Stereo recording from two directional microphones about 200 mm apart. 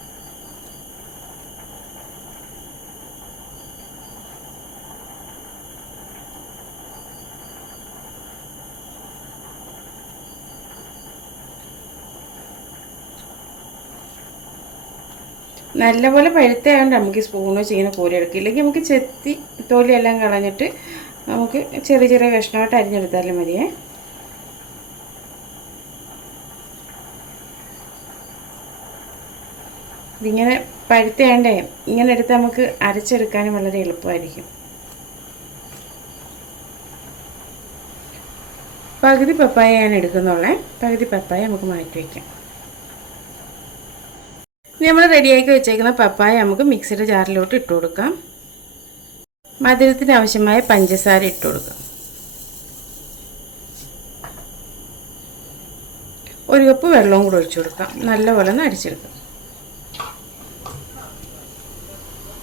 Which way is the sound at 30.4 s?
50° right (ahead or behind).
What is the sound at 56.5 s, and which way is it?
A woman's voice, 55° right (ahead or behind).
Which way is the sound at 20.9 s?
50° right (ahead or behind).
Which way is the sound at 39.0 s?
55° right (ahead or behind).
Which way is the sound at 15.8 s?
45° right (ahead or behind).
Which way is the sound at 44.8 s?
55° right (ahead or behind).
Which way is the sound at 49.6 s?
55° right (ahead or behind).